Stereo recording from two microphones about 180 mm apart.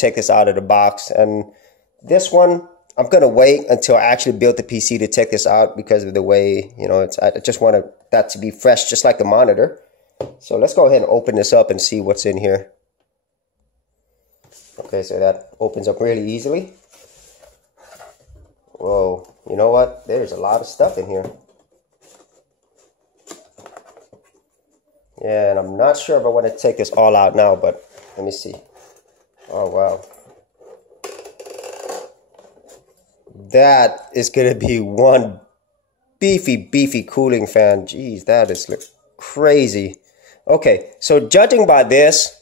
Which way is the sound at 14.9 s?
55° left (ahead or behind).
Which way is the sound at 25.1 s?
45° left (ahead or behind).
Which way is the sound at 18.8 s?
50° left (ahead or behind).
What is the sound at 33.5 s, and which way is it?
Speech, 55° left (ahead or behind).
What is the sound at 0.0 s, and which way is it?
Speech, 45° left (ahead or behind).